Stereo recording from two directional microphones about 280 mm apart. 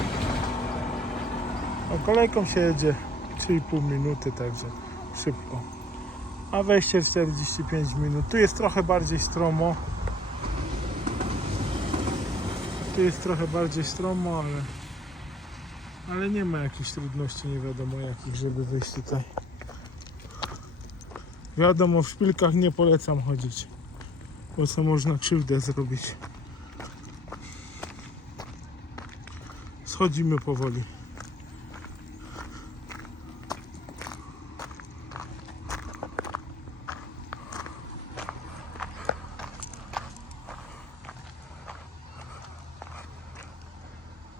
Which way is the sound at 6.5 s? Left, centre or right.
Centre.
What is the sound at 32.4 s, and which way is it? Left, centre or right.
Biting, centre.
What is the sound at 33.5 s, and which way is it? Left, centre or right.
Walk, centre.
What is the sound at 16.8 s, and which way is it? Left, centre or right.
Speech, centre.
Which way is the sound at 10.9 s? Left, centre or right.
Right.